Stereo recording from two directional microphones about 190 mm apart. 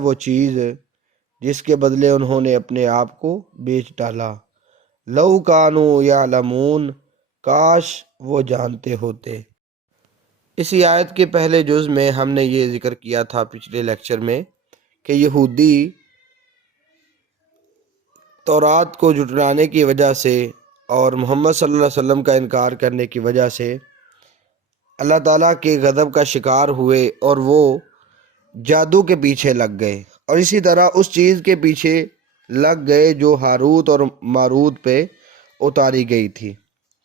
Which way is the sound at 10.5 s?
35° right (ahead or behind).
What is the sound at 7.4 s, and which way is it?
Speech, 40° right (ahead or behind).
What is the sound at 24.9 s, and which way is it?
Speech, 40° right (ahead or behind).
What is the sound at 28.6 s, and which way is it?
Speech, 45° right (ahead or behind).